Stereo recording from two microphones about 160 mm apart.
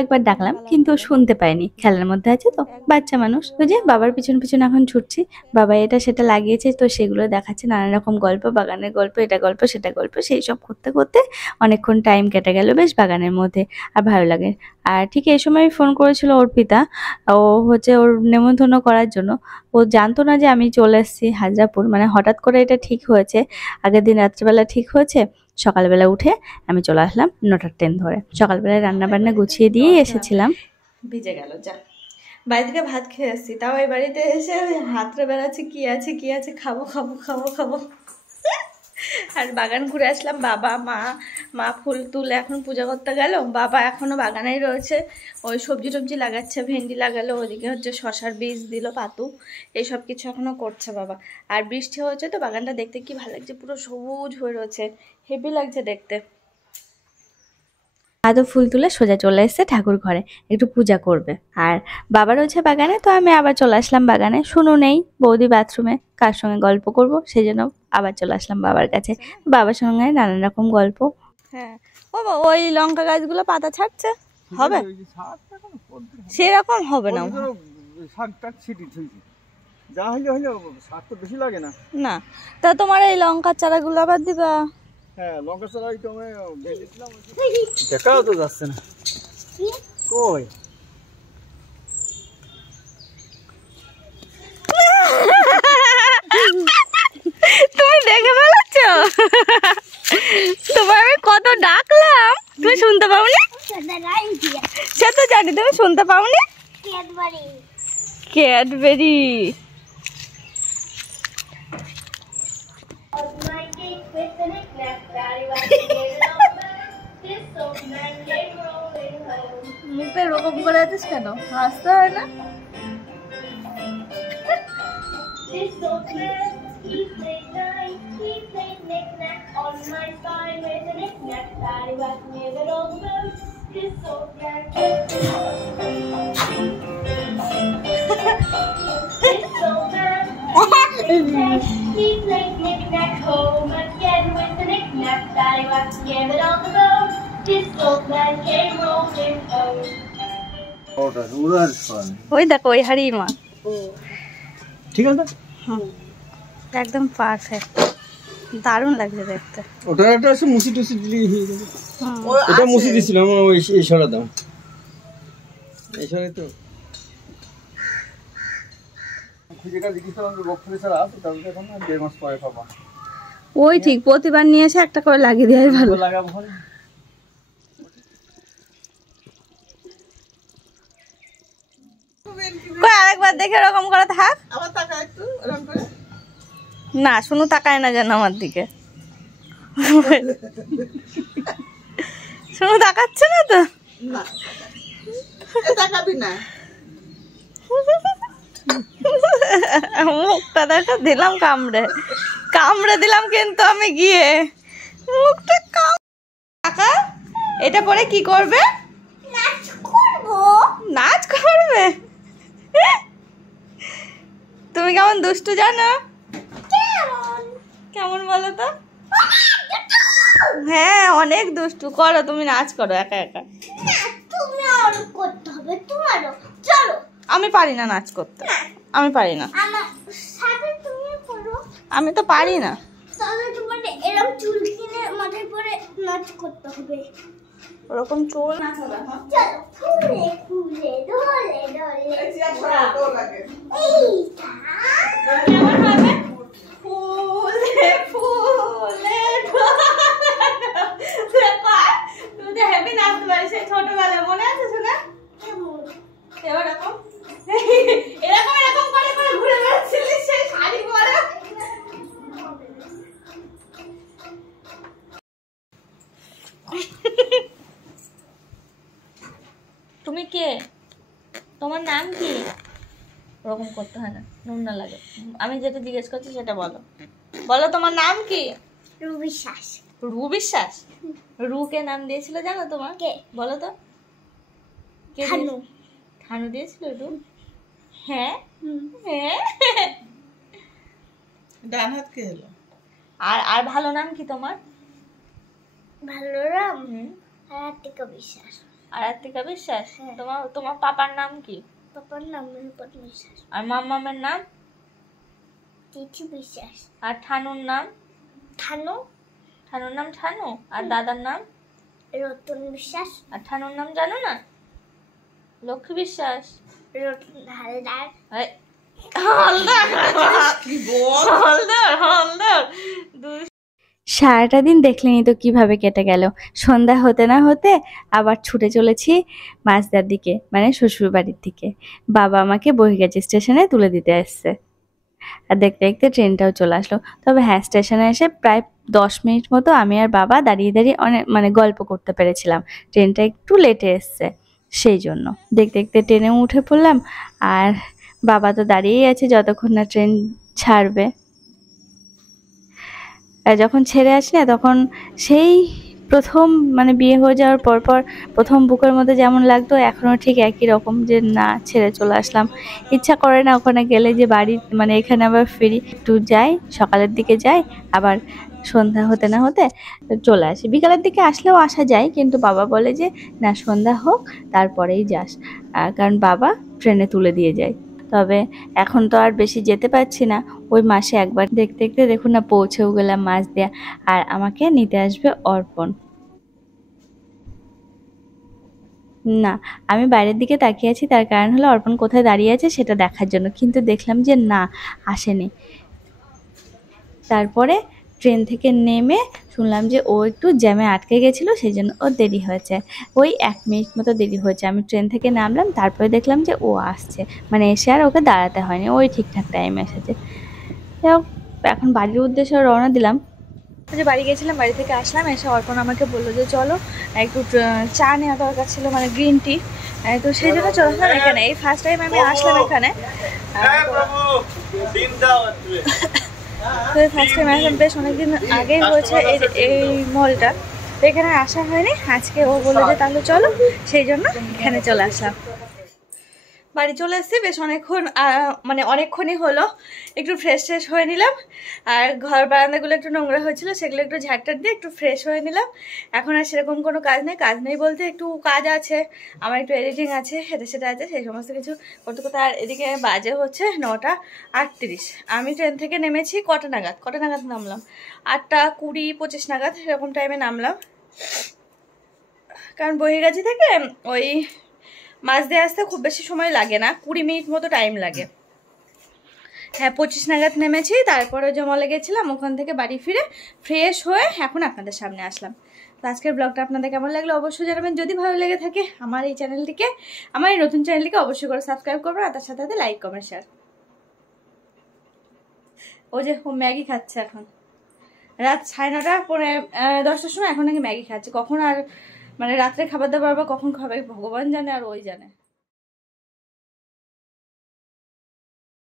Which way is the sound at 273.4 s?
10° right (ahead or behind).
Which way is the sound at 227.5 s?
10° right (ahead or behind).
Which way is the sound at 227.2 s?
Centre (ahead or behind).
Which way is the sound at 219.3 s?
5° right (ahead or behind).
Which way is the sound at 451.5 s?
5° right (ahead or behind).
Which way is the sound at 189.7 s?
5° left (ahead or behind).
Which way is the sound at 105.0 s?
5° left (ahead or behind).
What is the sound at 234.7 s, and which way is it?
A woman's voice, 15° right (ahead or behind).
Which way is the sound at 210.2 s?
5° right (ahead or behind).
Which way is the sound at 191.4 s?
5° left (ahead or behind).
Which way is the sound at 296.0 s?
10° right (ahead or behind).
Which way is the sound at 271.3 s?
10° right (ahead or behind).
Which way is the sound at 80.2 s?
15° left (ahead or behind).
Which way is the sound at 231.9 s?
Centre (ahead or behind).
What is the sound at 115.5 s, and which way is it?
Laughter, 5° left (ahead or behind).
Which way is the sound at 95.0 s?
25° left (ahead or behind).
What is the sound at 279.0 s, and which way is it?
A woman's voice, 10° right (ahead or behind).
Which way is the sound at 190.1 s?
5° left (ahead or behind).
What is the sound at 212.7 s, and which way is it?
Hiccup, 5° right (ahead or behind).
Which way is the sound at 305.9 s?
10° right (ahead or behind).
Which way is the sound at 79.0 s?
25° left (ahead or behind).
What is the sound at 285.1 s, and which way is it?
A woman's voice, 10° right (ahead or behind).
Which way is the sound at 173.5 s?
25° right (ahead or behind).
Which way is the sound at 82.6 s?
30° right (ahead or behind).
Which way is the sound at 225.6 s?
10° right (ahead or behind).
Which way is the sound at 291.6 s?
75° right (ahead or behind).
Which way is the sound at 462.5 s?
10° right (ahead or behind).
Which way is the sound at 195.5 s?
5° left (ahead or behind).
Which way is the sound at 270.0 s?
5° right (ahead or behind).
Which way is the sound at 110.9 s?
10° right (ahead or behind).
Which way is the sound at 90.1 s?
25° right (ahead or behind).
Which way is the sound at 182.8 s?
Centre (ahead or behind).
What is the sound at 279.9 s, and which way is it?
A woman's voice, 5° left (ahead or behind).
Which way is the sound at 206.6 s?
Centre (ahead or behind).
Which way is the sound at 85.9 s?
20° left (ahead or behind).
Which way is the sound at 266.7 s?
Centre (ahead or behind).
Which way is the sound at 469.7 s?
5° right (ahead or behind).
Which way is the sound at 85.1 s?
50° left (ahead or behind).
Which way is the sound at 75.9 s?
10° right (ahead or behind).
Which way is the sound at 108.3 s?
5° left (ahead or behind).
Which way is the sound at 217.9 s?
10° left (ahead or behind).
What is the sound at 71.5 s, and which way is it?
A woman's voice, 10° right (ahead or behind).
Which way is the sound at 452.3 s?
5° left (ahead or behind).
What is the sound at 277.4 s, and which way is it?
A woman's voice, centre (ahead or behind).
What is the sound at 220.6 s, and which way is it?
Speech, 10° right (ahead or behind).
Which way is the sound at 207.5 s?
5° right (ahead or behind).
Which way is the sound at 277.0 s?
15° right (ahead or behind).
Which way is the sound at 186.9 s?
5° left (ahead or behind).